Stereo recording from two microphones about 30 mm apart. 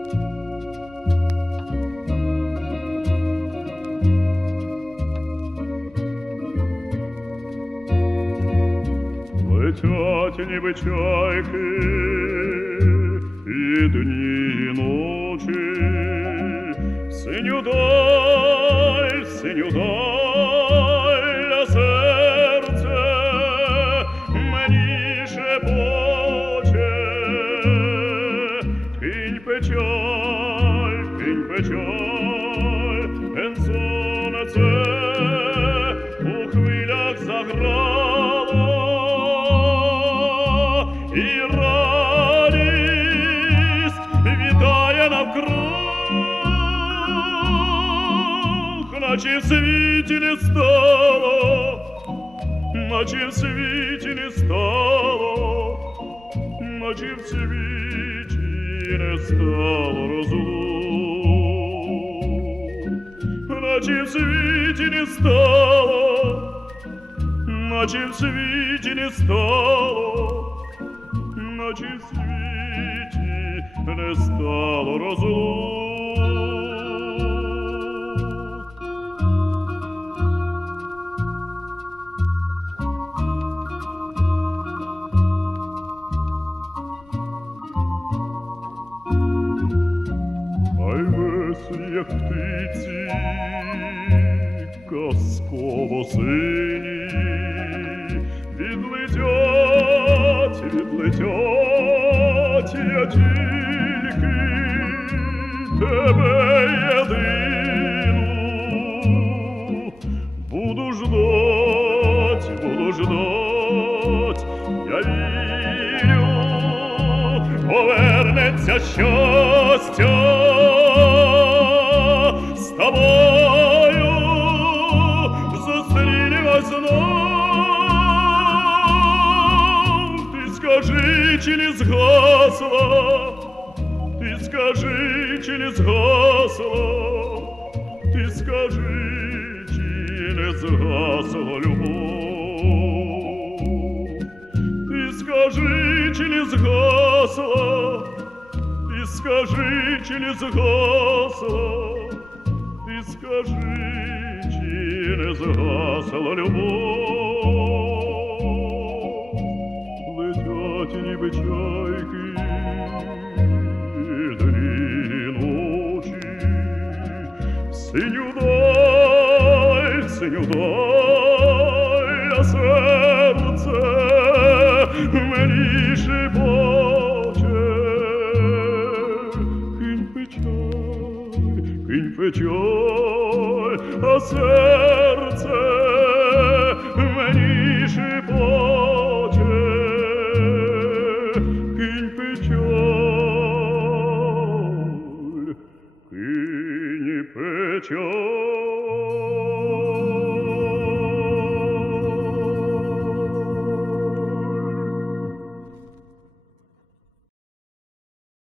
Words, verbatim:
Летять ніби чайки і дні, і ночі, синю даль, синю даль, а серце мені шепоче. Кинь печаль, кинь печаль, ген сонце у хвилях заграло, і радість вітає навкруг, наче в світі не стало, наче в світі не стало, наче в світі не стало розлук, наче в світі не стало, наче в світі не стало, наче в світі не стало розлук. Ай весні, як птиці, казково сині, відлетять, відлетять, я тільки тебе єдину буду ждать, буду ждать, я вірю, повернеться щастя з тобою, зустрінемось знов. Ти скажи, чи не згасла, ти скажи, чи не згасла, ти скажи, чи не згасла любов. Ти скажи, чи не згасла, ти скажи, чи не згасла, ти скажи, чи не згасла любов. Летять ніби чайки дні і ночі, синю даль, синю даль, а серце мені шепоче. Кинь печаль, кинь печаль, а серце мені шепоче. Кинь печаль, кинь печаль.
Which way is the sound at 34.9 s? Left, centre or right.
Centre.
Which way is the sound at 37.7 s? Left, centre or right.
Centre.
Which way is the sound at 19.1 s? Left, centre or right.
Centre.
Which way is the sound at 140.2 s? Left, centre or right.
Centre.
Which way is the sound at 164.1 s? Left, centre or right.
Centre.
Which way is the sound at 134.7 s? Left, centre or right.
Centre.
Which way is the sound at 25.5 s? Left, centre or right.
Centre.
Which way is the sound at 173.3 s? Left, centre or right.
Centre.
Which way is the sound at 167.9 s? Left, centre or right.
Centre.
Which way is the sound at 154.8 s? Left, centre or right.
Centre.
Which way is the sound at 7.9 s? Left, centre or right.
Centre.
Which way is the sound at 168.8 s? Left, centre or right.
Centre.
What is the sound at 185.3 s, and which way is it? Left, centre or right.
Music, centre.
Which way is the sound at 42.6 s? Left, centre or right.
Centre.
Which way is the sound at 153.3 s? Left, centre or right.
Centre.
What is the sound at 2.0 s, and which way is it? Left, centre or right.
Music, centre.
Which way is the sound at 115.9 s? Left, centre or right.
Centre.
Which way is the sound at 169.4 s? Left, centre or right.
Centre.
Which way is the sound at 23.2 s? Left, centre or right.
Centre.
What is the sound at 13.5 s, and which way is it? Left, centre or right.
Mantra, centre.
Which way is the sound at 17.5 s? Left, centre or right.
Centre.